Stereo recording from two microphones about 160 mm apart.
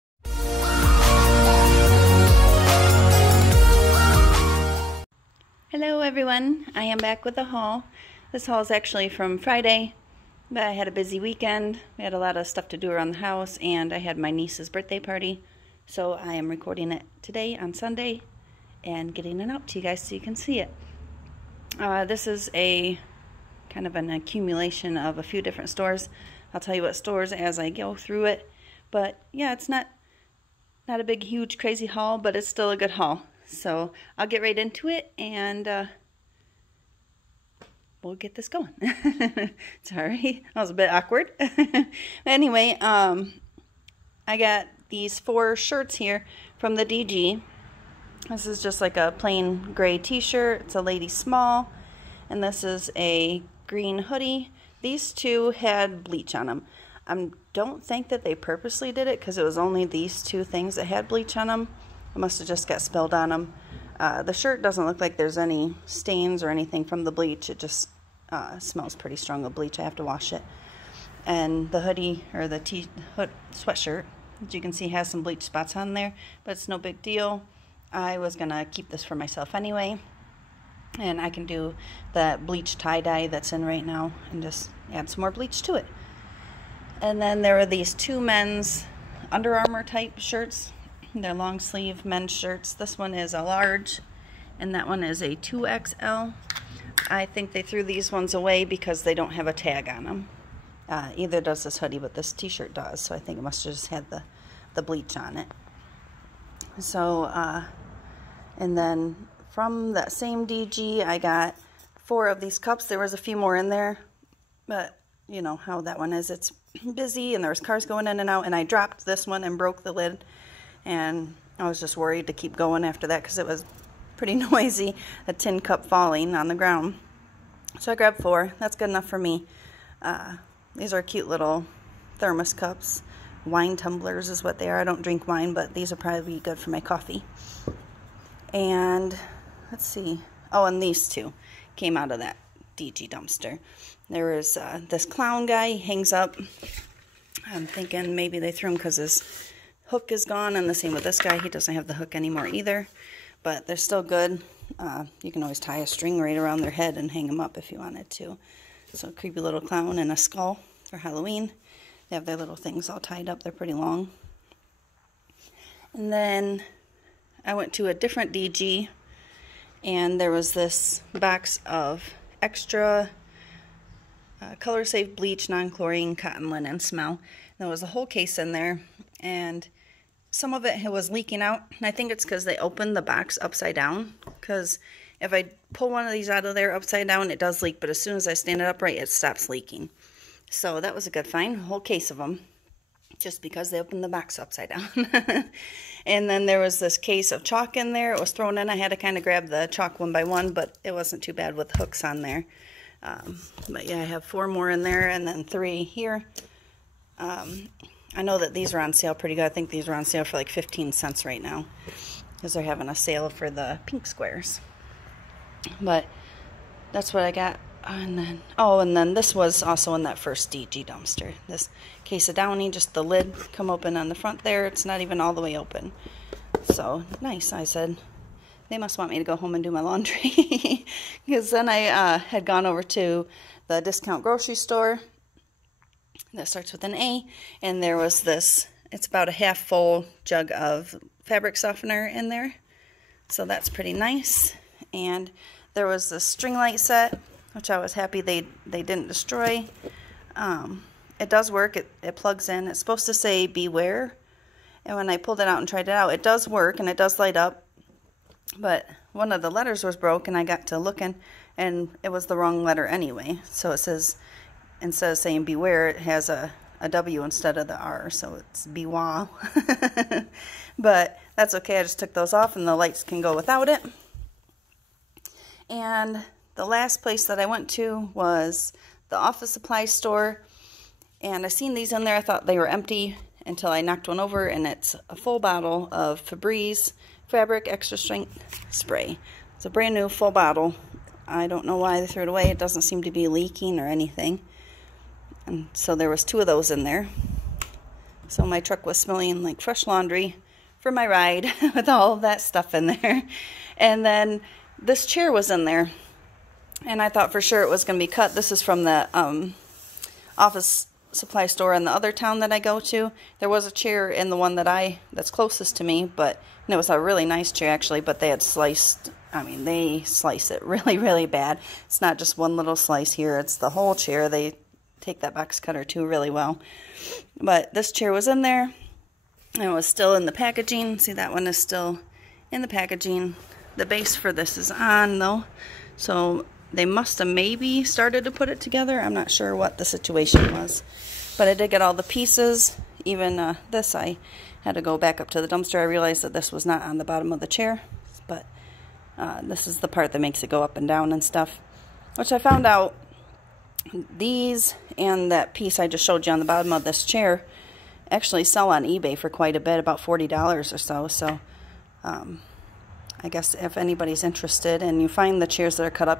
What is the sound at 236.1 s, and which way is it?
A woman's voice, 5° right (ahead or behind).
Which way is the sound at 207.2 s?
10° right (ahead or behind).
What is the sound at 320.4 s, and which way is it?
Speech, 5° right (ahead or behind).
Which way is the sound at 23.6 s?
10° right (ahead or behind).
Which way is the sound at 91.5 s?
10° right (ahead or behind).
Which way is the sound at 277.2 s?
10° right (ahead or behind).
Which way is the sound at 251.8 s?
5° right (ahead or behind).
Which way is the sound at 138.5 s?
15° right (ahead or behind).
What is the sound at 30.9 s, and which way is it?
Speech, 10° right (ahead or behind).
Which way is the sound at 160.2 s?
5° right (ahead or behind).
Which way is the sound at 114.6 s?
10° right (ahead or behind).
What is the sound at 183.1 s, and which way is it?
Speech, 5° right (ahead or behind).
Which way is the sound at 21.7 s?
15° right (ahead or behind).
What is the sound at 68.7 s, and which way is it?
A woman's voice, 20° right (ahead or behind).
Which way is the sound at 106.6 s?
20° right (ahead or behind).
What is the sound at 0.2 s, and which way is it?
Music, centre (ahead or behind).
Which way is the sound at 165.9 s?
25° right (ahead or behind).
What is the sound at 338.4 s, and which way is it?
Speech, 25° right (ahead or behind).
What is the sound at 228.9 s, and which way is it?
Speech, 5° right (ahead or behind).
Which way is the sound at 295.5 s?
5° right (ahead or behind).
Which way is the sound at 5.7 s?
10° right (ahead or behind).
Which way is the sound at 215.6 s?
5° right (ahead or behind).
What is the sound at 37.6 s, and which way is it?
Speech, 10° right (ahead or behind).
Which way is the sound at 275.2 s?
25° right (ahead or behind).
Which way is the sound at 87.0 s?
10° right (ahead or behind).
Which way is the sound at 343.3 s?
10° right (ahead or behind).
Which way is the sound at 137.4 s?
15° right (ahead or behind).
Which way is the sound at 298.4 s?
20° right (ahead or behind).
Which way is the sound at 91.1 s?
10° right (ahead or behind).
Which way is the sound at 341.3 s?
10° right (ahead or behind).